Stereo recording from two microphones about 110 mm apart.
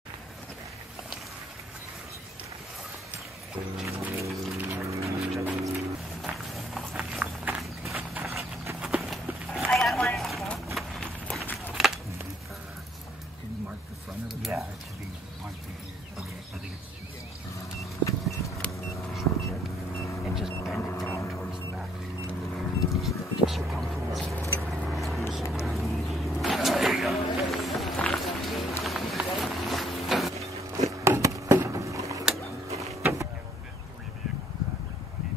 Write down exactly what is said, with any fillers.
got one. Can you mark the front of the Yeah, it should be marked here. Okay, I think it's just... And just bend it down towards the back. Just circumference. There you go.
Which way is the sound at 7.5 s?
Centre (ahead or behind).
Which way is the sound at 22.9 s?
Centre (ahead or behind).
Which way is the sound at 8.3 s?
25° right (ahead or behind).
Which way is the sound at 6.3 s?
Centre (ahead or behind).